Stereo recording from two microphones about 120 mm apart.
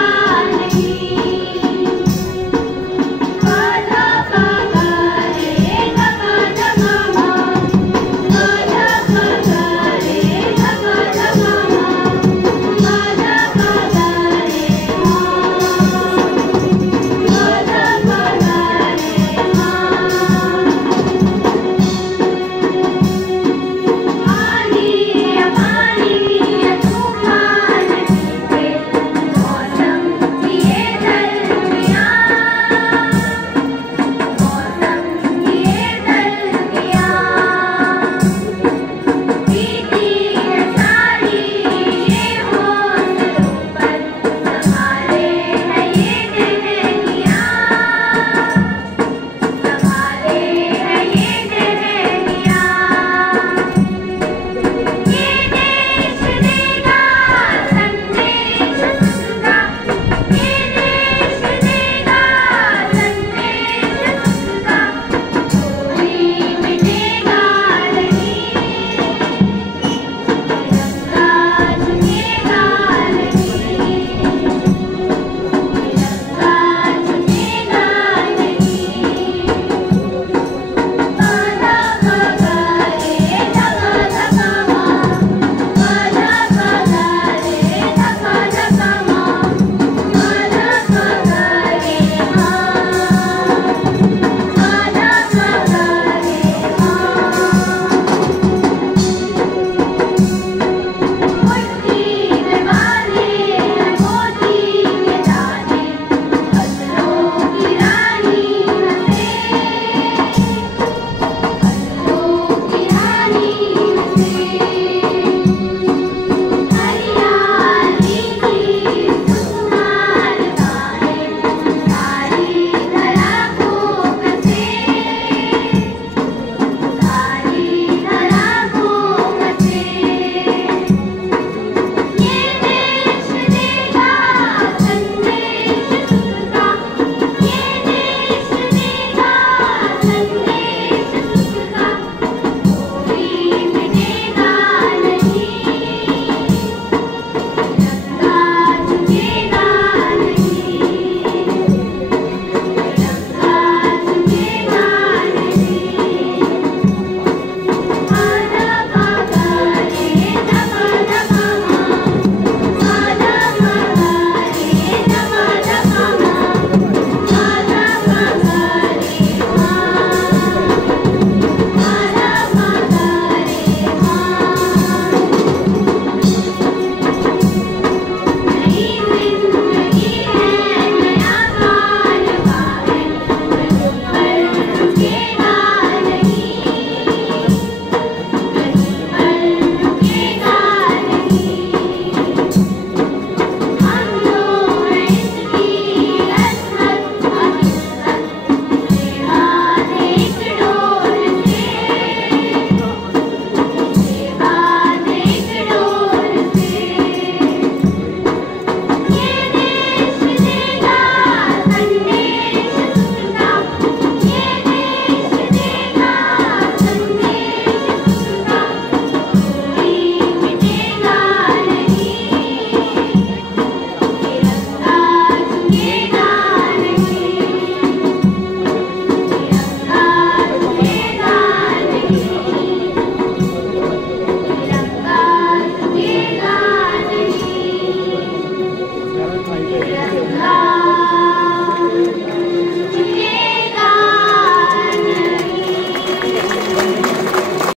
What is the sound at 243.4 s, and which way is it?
Music, 15° left (ahead or behind).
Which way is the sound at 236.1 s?
15° left (ahead or behind).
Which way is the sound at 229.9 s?
15° left (ahead or behind).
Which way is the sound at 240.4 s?
15° left (ahead or behind).